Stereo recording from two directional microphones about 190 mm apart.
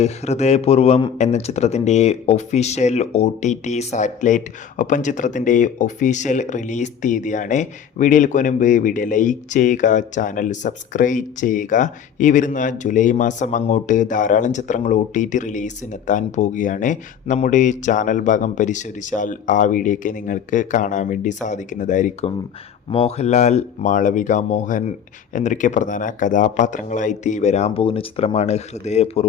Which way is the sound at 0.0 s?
35° left (ahead or behind).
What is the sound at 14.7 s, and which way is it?
Speech, 40° left (ahead or behind).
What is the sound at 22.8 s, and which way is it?
Speech, 30° left (ahead or behind).